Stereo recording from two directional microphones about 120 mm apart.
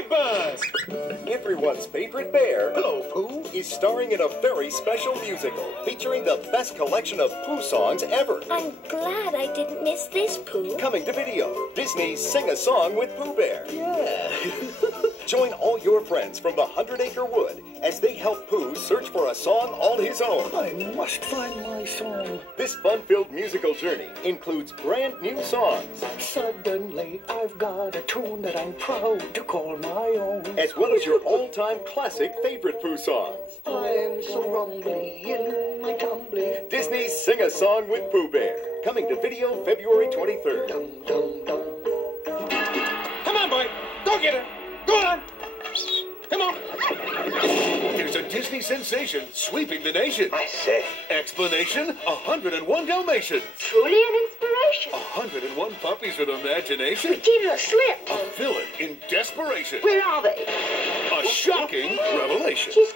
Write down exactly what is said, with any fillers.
Buzz! Everyone's favorite bear, Hello Pooh, is starring in a very special musical featuring the best collection of Pooh songs ever. I'm glad I didn't miss this, Pooh. Coming to video, Disney's Sing a Song with Pooh Bear. Yeah. Join all your friends from the Hundred Acre Wood as they help Pooh search for a song all his own. I must find my song. This fun-filled musical journey includes brand new songs. Suddenly, I've got a tune that I'm proud to call my own. As well as your all-time classic favorite Pooh songs. I'm so rumbly in my tumbly. Disney's Sing a Song with Pooh Bear. Coming to video February twenty-third. Dum, dum, dum. Come on, boy. Go get her. Go on! Come on! There's a Disney sensation sweeping the nation. I say. Explanation, one hundred and one Dalmatians. Truly an inspiration. one hundred and one puppies with imagination. Keep a slip. A villain in desperation. Where are they? A shocking revelation. She's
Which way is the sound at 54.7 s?
10° left (ahead or behind).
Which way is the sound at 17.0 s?
60° left (ahead or behind).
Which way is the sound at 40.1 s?
20° left (ahead or behind).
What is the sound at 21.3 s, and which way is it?
Music, 15° left (ahead or behind).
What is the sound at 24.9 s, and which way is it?
Speech, 5° left (ahead or behind).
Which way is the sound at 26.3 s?
10° left (ahead or behind).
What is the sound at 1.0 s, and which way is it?
Speech, 10° left (ahead or behind).